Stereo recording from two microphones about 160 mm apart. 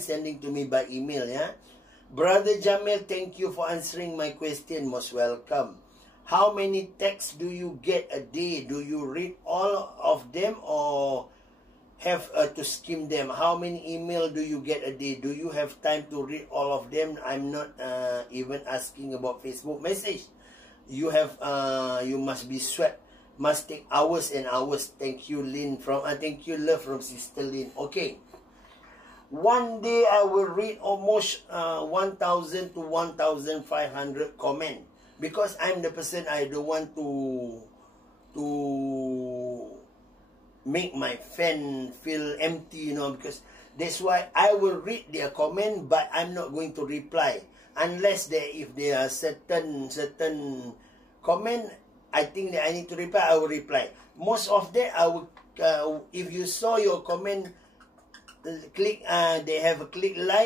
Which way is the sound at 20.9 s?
15° left (ahead or behind).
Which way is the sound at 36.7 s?
Centre (ahead or behind).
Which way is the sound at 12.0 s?
10° left (ahead or behind).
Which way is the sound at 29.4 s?
15° left (ahead or behind).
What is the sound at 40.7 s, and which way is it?
A man's voice, 15° left (ahead or behind).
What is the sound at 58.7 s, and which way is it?
A man's voice, 20° left (ahead or behind).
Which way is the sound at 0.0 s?
15° left (ahead or behind).